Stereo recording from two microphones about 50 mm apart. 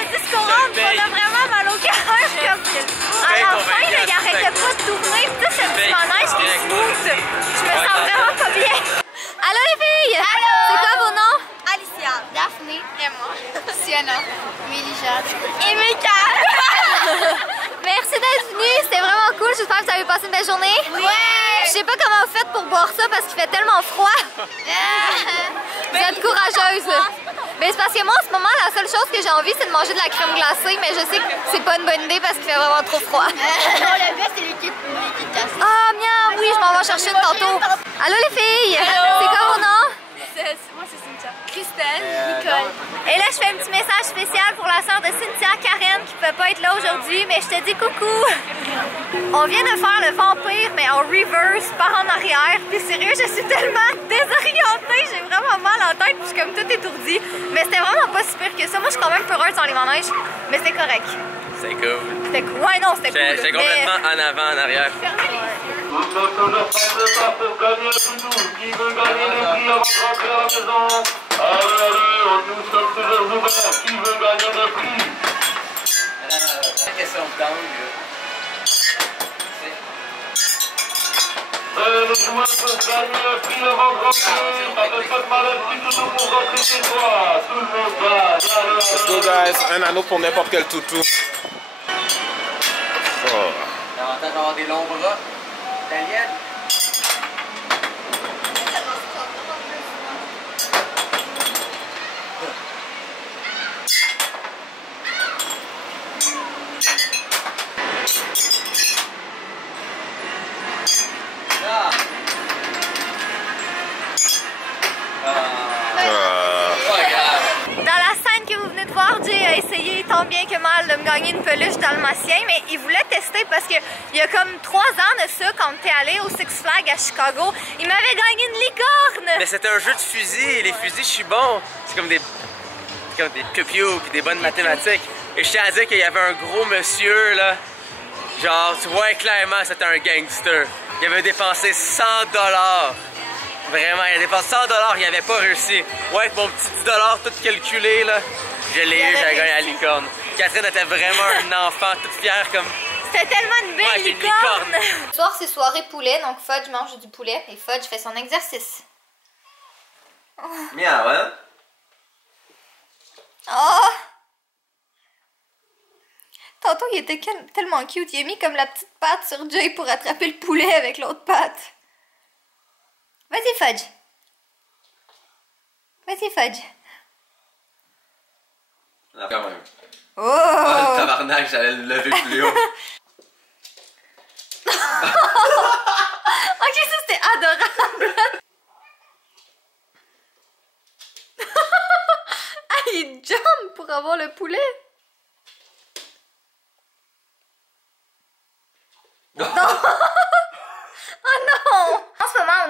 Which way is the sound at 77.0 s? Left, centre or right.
Centre.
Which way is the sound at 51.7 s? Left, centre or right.
Left.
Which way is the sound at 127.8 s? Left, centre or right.
Centre.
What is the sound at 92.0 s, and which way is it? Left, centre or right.
Music, centre.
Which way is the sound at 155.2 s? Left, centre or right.
Centre.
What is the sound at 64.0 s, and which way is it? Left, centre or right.
Speech, centre.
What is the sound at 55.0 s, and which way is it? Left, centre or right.
Speech, centre.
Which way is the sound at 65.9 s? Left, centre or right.
Centre.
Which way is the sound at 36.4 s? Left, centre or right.
Centre.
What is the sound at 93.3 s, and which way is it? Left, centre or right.
Speech, centre.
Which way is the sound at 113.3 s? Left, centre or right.
Centre.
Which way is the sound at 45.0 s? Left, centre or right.
Centre.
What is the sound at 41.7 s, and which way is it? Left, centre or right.
A woman's voice, centre.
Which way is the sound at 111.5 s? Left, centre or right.
Centre.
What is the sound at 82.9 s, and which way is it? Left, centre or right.
Music, centre.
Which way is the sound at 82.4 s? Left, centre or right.
Centre.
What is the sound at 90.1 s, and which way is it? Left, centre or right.
Speech, centre.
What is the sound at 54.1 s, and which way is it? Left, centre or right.
Speech, left.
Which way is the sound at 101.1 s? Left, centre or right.
Centre.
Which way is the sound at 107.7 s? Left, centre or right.
Centre.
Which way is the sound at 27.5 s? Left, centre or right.
Centre.